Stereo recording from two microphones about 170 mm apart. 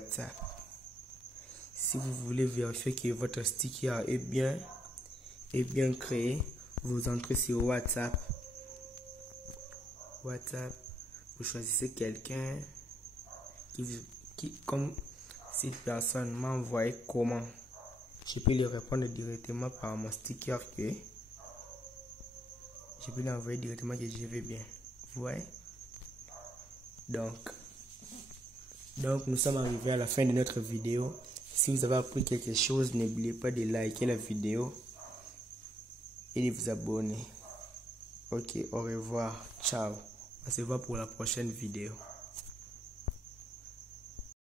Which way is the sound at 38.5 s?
Centre (ahead or behind).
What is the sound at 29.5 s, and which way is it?
Speech, 30° right (ahead or behind).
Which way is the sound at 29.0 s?
10° right (ahead or behind).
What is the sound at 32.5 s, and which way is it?
Speech, centre (ahead or behind).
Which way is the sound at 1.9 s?
5° left (ahead or behind).